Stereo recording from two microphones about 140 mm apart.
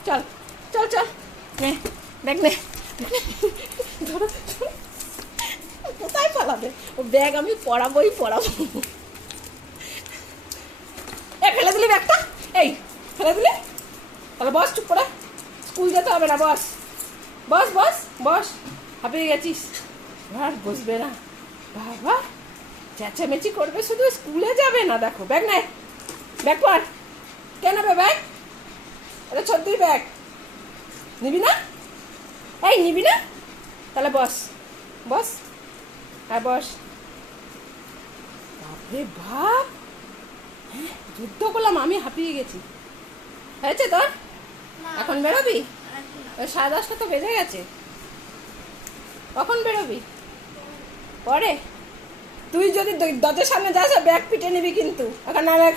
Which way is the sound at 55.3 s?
50° right (ahead or behind).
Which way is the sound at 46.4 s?
35° right (ahead or behind).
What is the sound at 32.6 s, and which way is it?
A woman's voice, 45° right (ahead or behind).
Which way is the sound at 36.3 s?
35° right (ahead or behind).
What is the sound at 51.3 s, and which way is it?
Speech, 50° right (ahead or behind).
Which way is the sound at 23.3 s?
40° right (ahead or behind).